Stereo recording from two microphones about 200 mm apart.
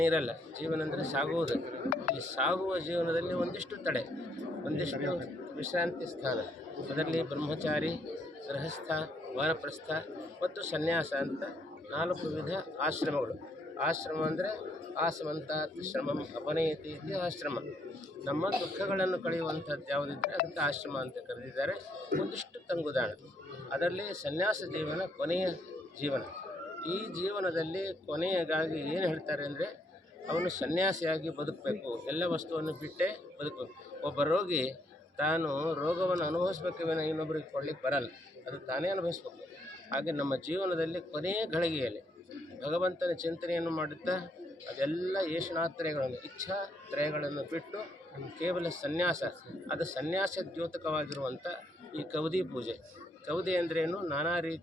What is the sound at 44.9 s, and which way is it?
A man's voice, 40° right (ahead or behind).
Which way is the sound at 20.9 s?
10° right (ahead or behind).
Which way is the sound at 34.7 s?
10° right (ahead or behind).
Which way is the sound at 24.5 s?
40° right (ahead or behind).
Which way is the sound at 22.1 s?
40° right (ahead or behind).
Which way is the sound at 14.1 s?
15° right (ahead or behind).